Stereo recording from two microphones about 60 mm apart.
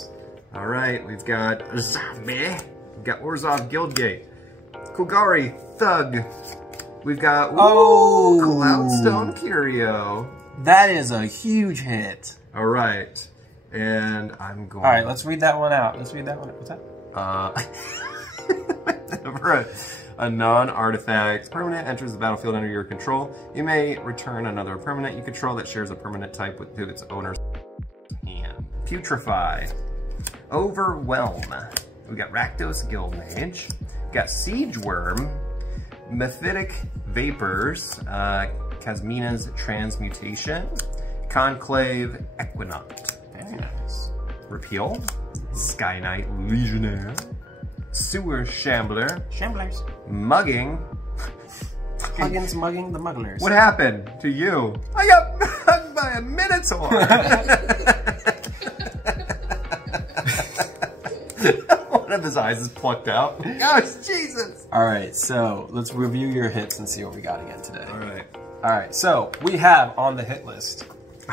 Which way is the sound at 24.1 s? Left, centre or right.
Left.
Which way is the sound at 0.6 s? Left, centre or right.
Left.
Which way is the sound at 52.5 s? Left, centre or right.
Right.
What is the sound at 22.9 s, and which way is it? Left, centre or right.
Speech, left.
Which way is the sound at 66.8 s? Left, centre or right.
Right.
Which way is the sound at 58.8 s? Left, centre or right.
Left.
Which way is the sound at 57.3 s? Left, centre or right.
Left.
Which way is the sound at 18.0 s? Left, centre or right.
Left.